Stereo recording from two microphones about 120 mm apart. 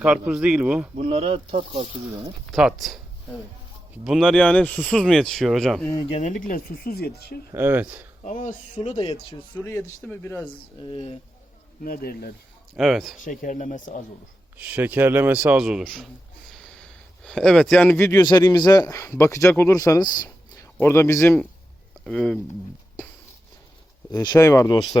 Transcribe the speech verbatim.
Karpuz değil bu. Bunlara tat karpuzu denir. Tat. Evet. Bunlar yani susuz mu yetişiyor hocam? Ee, genellikle susuz yetişir. Evet. Ama sulu da yetişir. Sulu yetişti mi biraz e, ne derler? Evet. Şekerlemesi az olur. Şekerlemesi az olur. Hı hı. Evet, yani video serimize bakacak olursanız orada bizim e, şey var dostlar.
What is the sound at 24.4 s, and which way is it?
Speech, 25° left (ahead or behind).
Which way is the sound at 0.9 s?
55° right (ahead or behind).